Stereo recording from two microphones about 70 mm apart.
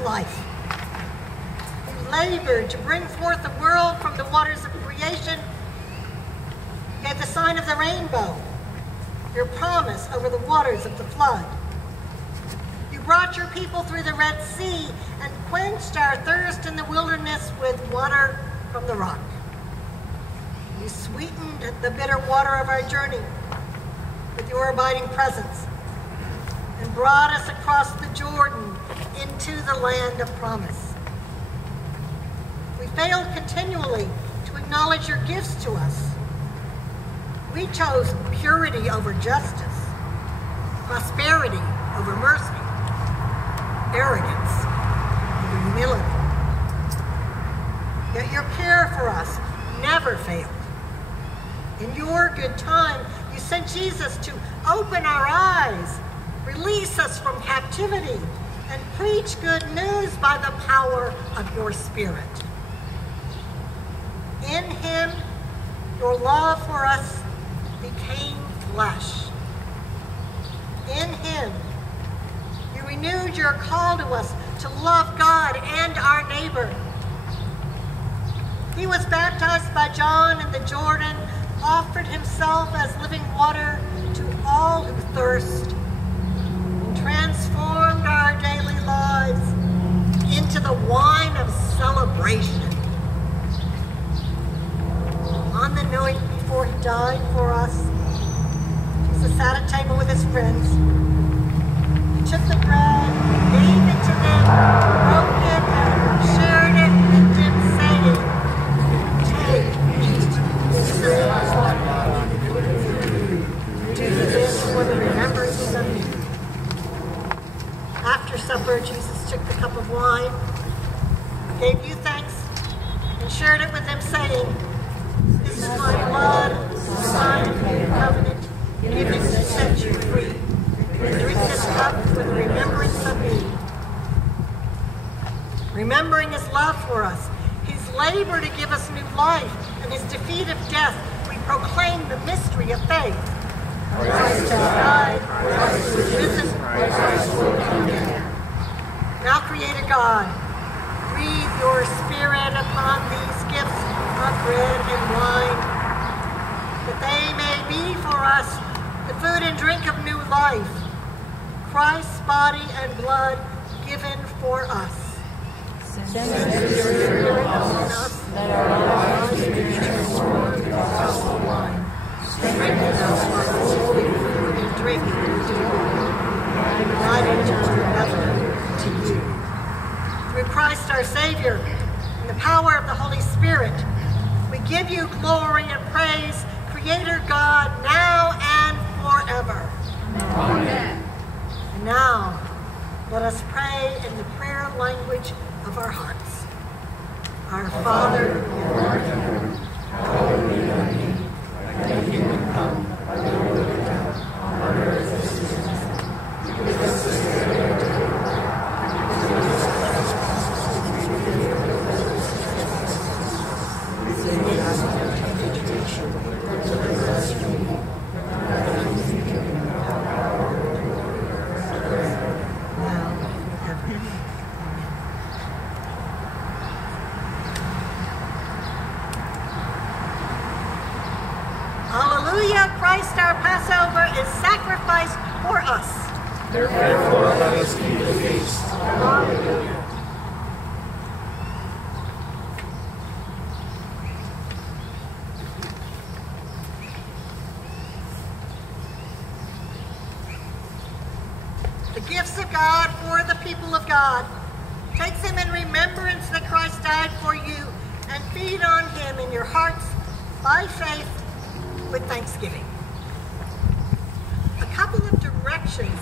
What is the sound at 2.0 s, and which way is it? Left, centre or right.
A woman's voice, centre.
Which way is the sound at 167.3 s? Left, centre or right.
Left.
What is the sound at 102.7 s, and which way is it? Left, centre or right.
Vehicle, centre.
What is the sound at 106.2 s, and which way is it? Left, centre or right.
Vehicle, centre.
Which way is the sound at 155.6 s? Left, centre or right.
Left.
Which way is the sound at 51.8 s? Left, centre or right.
Centre.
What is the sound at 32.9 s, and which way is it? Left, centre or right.
Speech, centre.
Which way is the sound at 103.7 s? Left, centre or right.
Centre.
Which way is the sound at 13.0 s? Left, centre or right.
Centre.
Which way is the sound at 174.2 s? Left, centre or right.
Left.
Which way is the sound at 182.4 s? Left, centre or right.
Centre.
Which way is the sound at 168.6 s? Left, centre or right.
Left.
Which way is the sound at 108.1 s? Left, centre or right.
Left.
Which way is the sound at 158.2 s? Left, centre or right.
Centre.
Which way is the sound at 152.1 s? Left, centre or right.
Centre.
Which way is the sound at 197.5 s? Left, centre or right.
Centre.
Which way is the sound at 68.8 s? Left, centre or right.
Centre.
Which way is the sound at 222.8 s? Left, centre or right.
Centre.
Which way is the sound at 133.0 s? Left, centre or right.
Centre.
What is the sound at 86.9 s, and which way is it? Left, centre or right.
Vehicle, centre.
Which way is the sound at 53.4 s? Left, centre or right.
Centre.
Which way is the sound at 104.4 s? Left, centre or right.
Left.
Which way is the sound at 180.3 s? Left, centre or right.
Centre.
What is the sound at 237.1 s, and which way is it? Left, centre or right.
Speech, left.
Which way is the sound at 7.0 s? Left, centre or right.
Centre.